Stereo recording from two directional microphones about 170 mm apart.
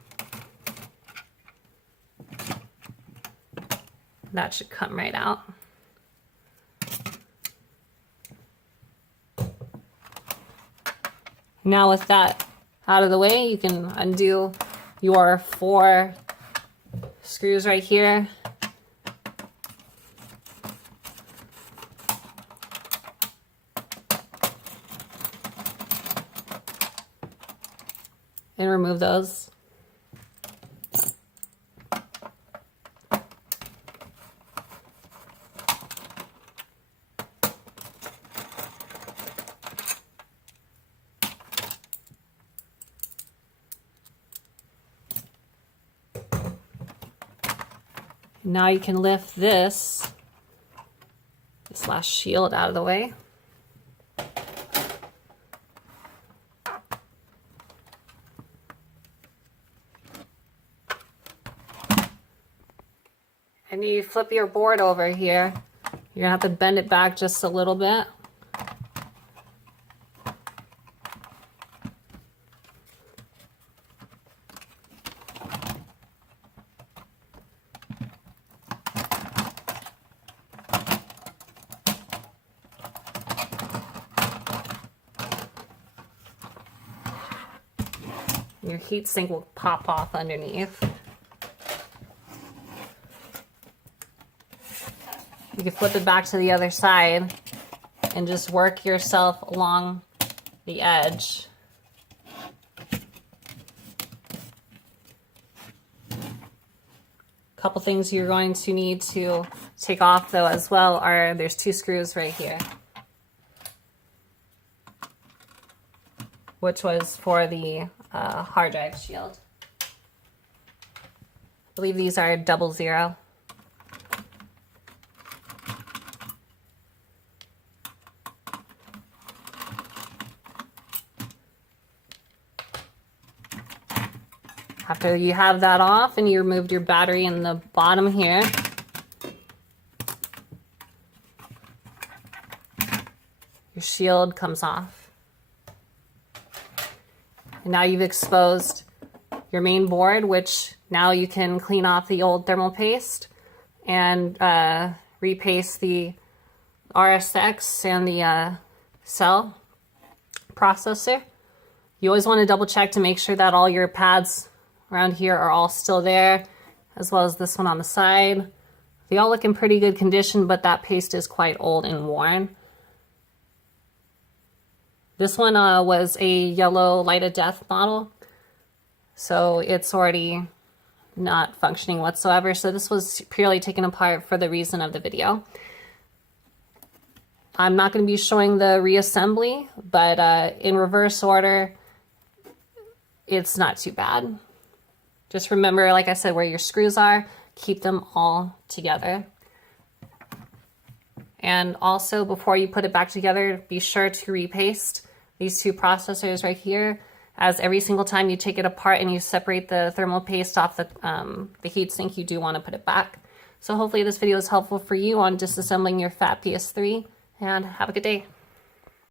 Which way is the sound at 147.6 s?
20° left (ahead or behind).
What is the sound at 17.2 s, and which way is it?
Speech, 25° left (ahead or behind).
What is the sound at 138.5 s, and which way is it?
Typewriter, 5° left (ahead or behind).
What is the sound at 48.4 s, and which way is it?
Speech, 35° left (ahead or behind).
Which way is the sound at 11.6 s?
35° left (ahead or behind).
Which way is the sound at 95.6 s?
20° left (ahead or behind).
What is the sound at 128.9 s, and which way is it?
Sewing machine, centre (ahead or behind).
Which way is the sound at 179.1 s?
20° left (ahead or behind).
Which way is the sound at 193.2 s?
20° left (ahead or behind).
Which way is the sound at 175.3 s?
30° left (ahead or behind).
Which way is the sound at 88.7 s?
15° left (ahead or behind).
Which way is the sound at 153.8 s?
15° left (ahead or behind).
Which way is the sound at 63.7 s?
10° left (ahead or behind).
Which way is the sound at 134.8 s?
20° left (ahead or behind).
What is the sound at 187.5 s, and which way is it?
Speech, 25° left (ahead or behind).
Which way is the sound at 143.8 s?
20° left (ahead or behind).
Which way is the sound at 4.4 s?
10° left (ahead or behind).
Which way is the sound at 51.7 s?
35° left (ahead or behind).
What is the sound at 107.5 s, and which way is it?
Speech, 30° left (ahead or behind).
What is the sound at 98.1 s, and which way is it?
Speech, 25° left (ahead or behind).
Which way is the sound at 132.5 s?
25° left (ahead or behind).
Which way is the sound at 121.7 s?
25° left (ahead or behind).